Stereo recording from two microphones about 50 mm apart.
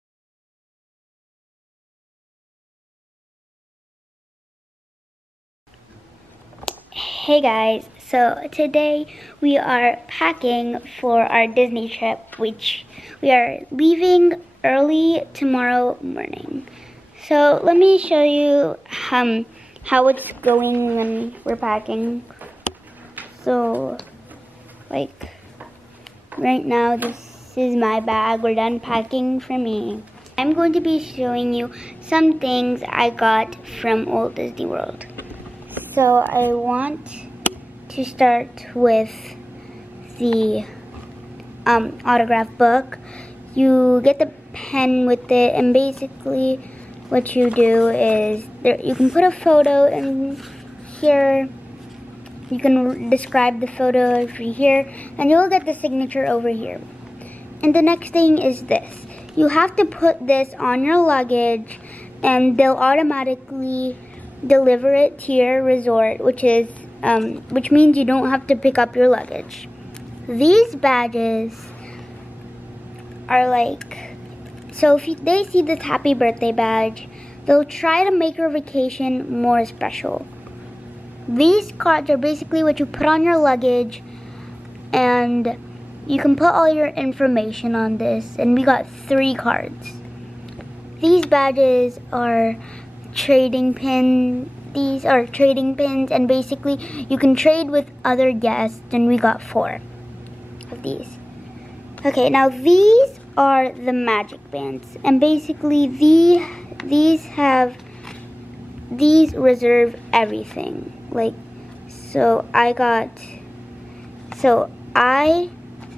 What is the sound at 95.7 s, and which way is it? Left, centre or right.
A woman's voice, centre.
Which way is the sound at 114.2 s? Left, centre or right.
Centre.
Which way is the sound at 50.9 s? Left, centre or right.
Centre.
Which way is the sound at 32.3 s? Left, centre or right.
Centre.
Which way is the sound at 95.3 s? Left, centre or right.
Left.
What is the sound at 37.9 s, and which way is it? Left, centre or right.
A woman's voice, centre.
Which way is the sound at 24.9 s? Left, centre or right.
Right.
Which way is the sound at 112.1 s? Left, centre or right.
Centre.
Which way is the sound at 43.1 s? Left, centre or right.
Left.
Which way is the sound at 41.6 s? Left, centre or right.
Centre.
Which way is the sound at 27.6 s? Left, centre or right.
Centre.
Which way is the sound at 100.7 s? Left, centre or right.
Left.